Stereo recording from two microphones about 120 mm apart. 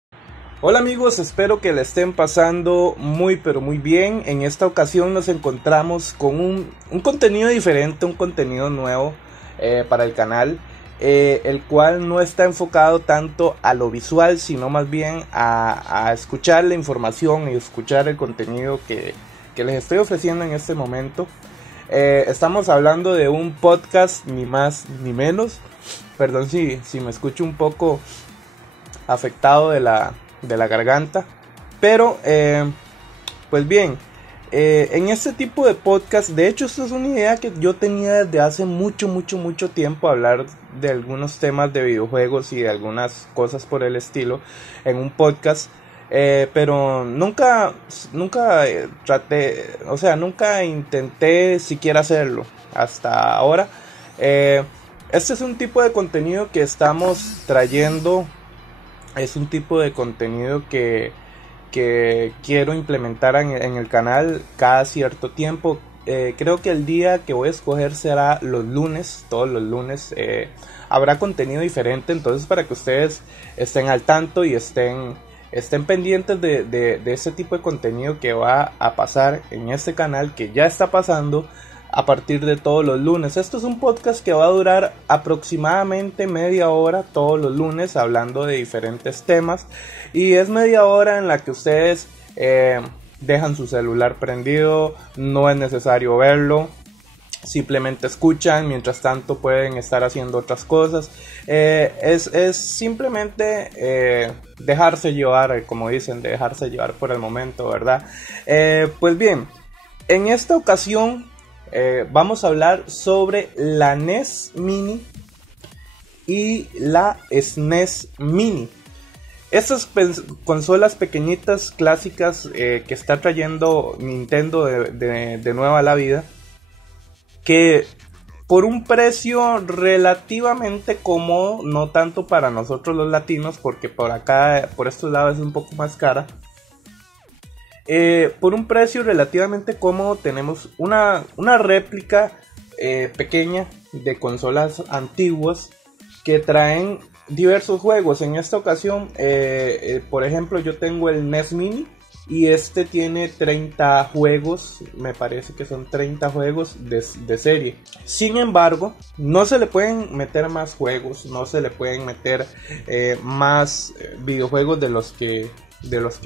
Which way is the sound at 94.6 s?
20° left (ahead or behind).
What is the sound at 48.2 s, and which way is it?
Speech, 5° left (ahead or behind).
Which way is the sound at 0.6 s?
35° left (ahead or behind).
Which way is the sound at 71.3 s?
10° left (ahead or behind).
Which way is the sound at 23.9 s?
Centre (ahead or behind).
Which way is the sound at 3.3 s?
15° left (ahead or behind).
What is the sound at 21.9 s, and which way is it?
Speech, 20° left (ahead or behind).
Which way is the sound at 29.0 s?
10° left (ahead or behind).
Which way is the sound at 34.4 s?
5° left (ahead or behind).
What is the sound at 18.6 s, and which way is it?
Speech, 25° left (ahead or behind).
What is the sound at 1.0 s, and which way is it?
Speech, 20° left (ahead or behind).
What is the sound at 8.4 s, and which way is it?
Speech, 20° left (ahead or behind).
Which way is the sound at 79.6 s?
10° left (ahead or behind).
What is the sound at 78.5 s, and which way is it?
Speech, 20° left (ahead or behind).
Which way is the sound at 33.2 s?
5° left (ahead or behind).